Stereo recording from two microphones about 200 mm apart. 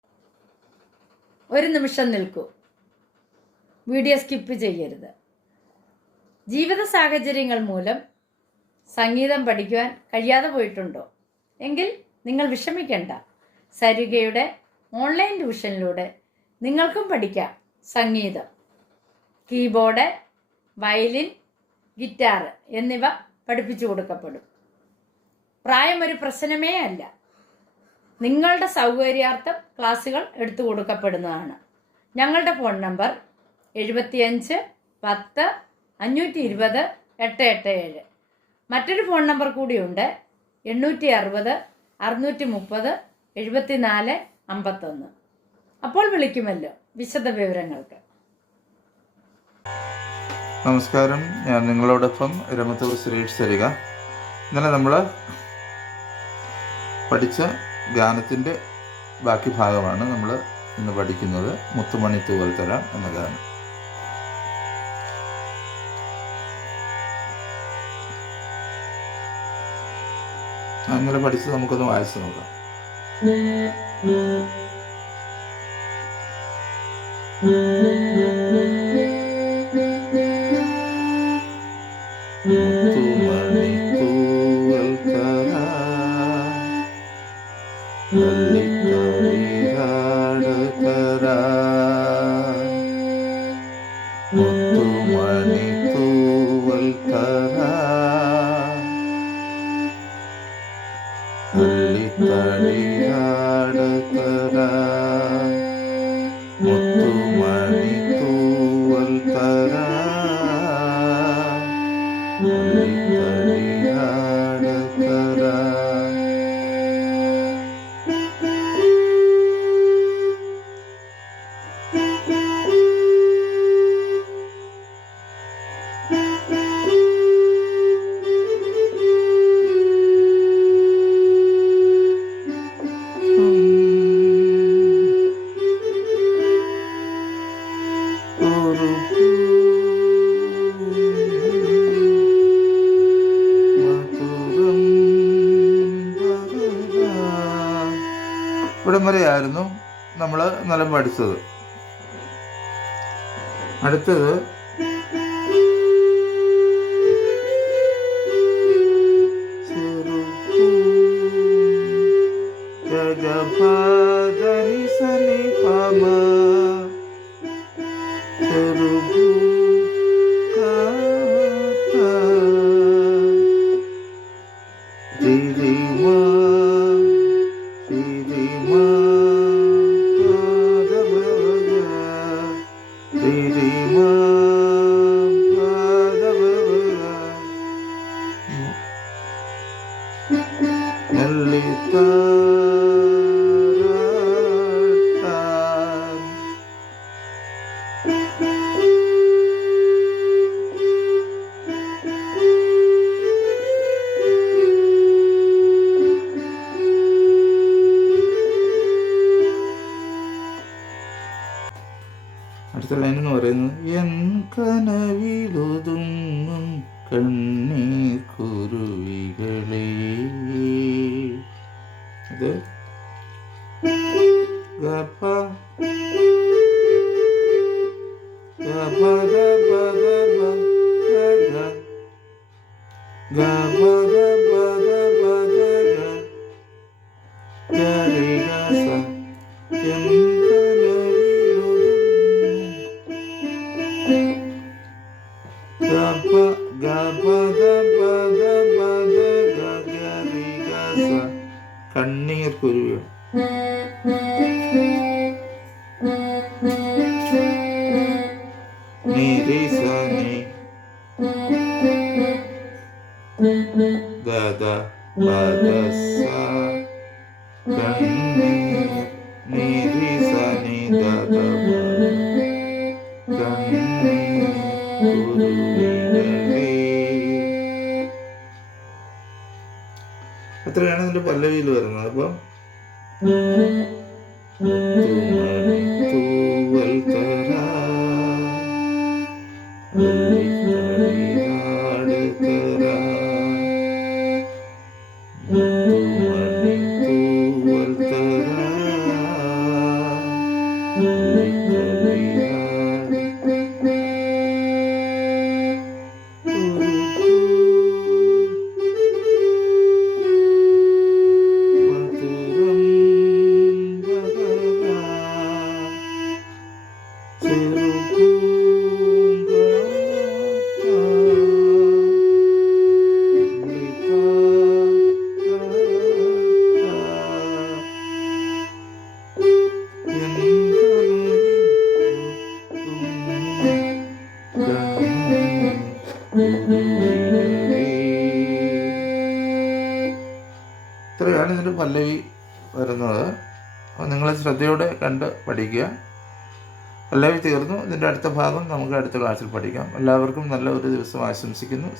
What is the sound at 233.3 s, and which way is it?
Music, 25° left (ahead or behind).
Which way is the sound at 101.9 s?
20° left (ahead or behind).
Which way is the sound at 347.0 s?
10° left (ahead or behind).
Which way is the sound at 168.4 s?
15° left (ahead or behind).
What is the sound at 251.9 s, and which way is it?
Music, 30° left (ahead or behind).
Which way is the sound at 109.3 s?
20° left (ahead or behind).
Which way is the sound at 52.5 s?
15° left (ahead or behind).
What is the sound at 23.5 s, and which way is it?
A woman's voice, 15° left (ahead or behind).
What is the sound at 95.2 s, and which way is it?
Music, 20° left (ahead or behind).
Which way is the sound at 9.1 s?
10° left (ahead or behind).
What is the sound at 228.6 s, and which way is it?
Music, 25° left (ahead or behind).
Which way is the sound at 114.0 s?
20° left (ahead or behind).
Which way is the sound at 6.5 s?
15° left (ahead or behind).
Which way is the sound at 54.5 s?
5° left (ahead or behind).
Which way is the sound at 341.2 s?
20° left (ahead or behind).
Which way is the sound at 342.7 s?
15° left (ahead or behind).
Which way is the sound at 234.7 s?
25° left (ahead or behind).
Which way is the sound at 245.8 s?
25° left (ahead or behind).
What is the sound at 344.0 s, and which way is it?
Speech, 15° left (ahead or behind).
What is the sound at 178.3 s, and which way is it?
Music, 20° left (ahead or behind).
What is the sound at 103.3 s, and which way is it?
Mantra, 20° left (ahead or behind).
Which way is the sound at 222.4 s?
30° left (ahead or behind).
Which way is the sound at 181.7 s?
20° left (ahead or behind).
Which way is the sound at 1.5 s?
15° left (ahead or behind).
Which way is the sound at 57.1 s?
20° left (ahead or behind).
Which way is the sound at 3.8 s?
15° left (ahead or behind).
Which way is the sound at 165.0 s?
15° left (ahead or behind).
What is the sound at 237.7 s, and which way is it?
Music, 30° left (ahead or behind).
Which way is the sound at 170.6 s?
15° left (ahead or behind).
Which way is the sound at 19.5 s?
10° left (ahead or behind).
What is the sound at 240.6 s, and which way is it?
Music, 25° left (ahead or behind).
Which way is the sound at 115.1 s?
20° left (ahead or behind).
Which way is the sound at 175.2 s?
15° left (ahead or behind).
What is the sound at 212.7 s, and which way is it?
Speech, 25° left (ahead or behind).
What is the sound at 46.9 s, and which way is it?
Speech, 10° left (ahead or behind).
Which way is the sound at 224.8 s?
25° left (ahead or behind).